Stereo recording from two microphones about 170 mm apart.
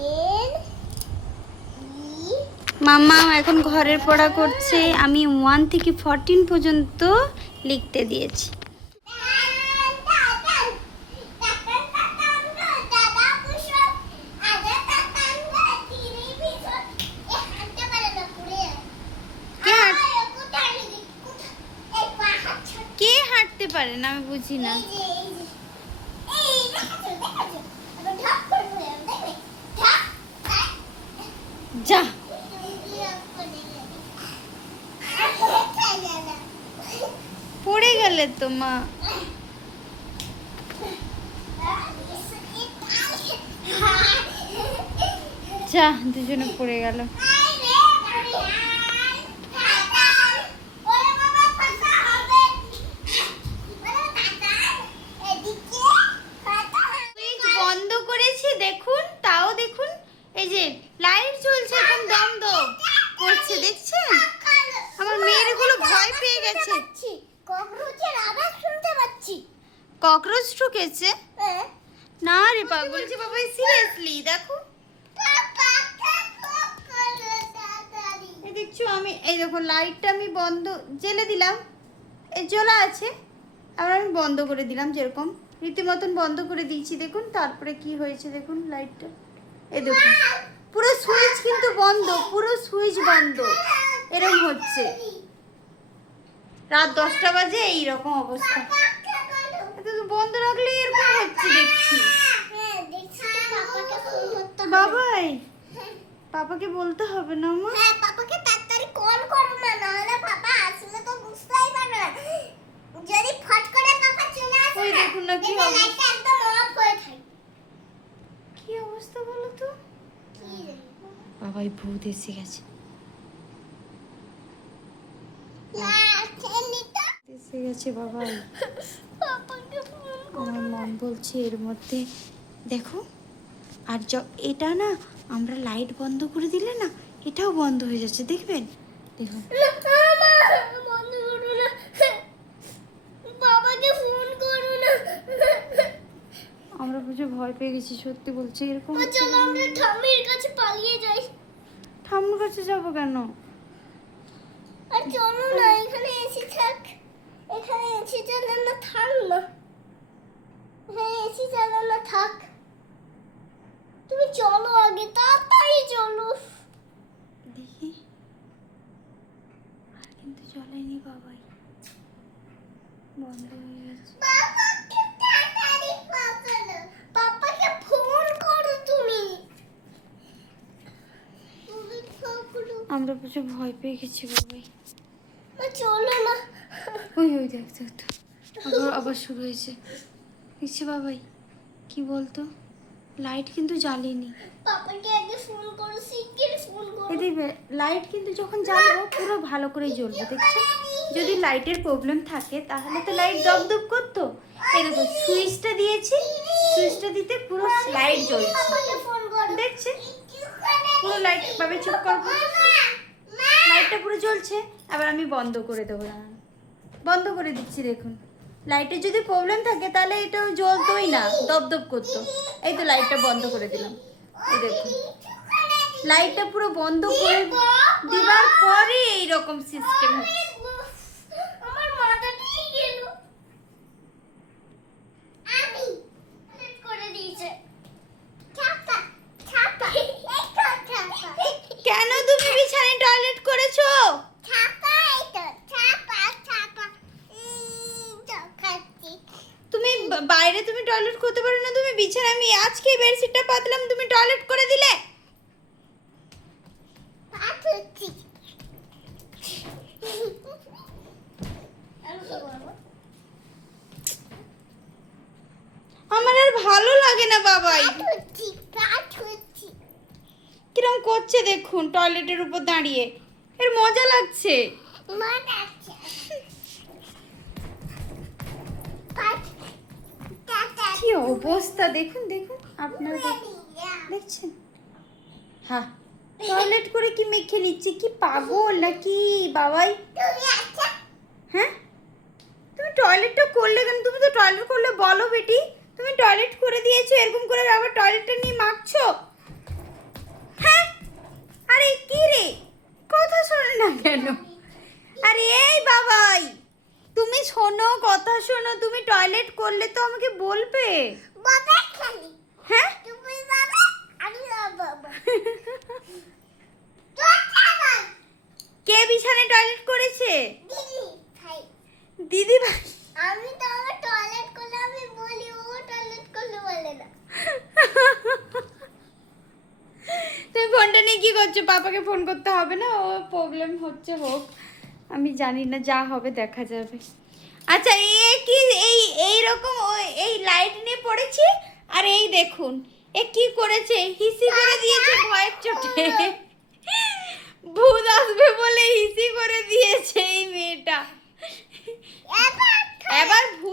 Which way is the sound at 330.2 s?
15° left (ahead or behind).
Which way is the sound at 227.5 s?
45° right (ahead or behind).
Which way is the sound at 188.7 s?
10° left (ahead or behind).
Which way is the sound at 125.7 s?
20° right (ahead or behind).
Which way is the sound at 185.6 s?
40° right (ahead or behind).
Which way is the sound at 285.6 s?
20° left (ahead or behind).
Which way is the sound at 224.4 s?
50° right (ahead or behind).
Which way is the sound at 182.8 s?
15° right (ahead or behind).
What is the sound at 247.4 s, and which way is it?
Baby cry, 5° right (ahead or behind).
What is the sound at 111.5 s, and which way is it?
A woman's voice, centre (ahead or behind).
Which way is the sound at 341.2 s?
30° right (ahead or behind).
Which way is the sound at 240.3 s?
20° right (ahead or behind).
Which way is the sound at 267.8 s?
25° right (ahead or behind).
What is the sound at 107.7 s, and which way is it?
A child's voice, 90° right.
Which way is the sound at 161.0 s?
25° right (ahead or behind).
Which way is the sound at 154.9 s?
45° right (ahead or behind).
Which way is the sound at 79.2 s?
25° left (ahead or behind).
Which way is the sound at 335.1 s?
10° left (ahead or behind).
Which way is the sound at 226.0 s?
20° left (ahead or behind).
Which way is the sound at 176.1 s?
55° right (ahead or behind).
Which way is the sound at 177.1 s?
90° right.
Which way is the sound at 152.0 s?
15° left (ahead or behind).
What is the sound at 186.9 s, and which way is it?
A woman's voice, 15° left (ahead or behind).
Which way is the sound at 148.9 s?
90° right.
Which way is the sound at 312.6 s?
15° left (ahead or behind).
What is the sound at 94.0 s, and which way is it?
Child singing, 20° left (ahead or behind).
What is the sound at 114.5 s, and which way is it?
A child's voice, 35° right (ahead or behind).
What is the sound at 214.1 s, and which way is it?
A woman's voice, centre (ahead or behind).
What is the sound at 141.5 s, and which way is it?
Whimper, 70° right (ahead or behind).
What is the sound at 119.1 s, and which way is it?
A woman's voice, 5° right (ahead or behind).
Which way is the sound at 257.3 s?
25° right (ahead or behind).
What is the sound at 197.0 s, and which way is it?
A woman's voice, 15° left (ahead or behind).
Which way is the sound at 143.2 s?
65° right (ahead or behind).